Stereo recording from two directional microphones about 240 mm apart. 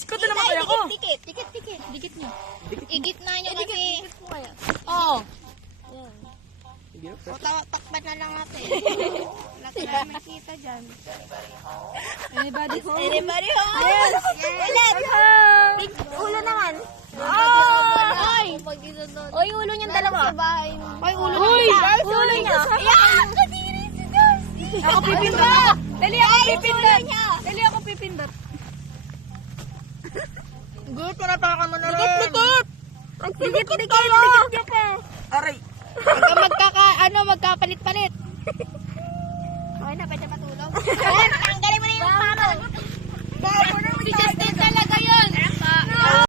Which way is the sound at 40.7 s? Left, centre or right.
Centre.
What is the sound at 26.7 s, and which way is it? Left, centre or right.
Vehicle, right.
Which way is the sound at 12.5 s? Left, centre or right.
Right.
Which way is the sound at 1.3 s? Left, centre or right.
Right.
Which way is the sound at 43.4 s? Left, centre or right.
Right.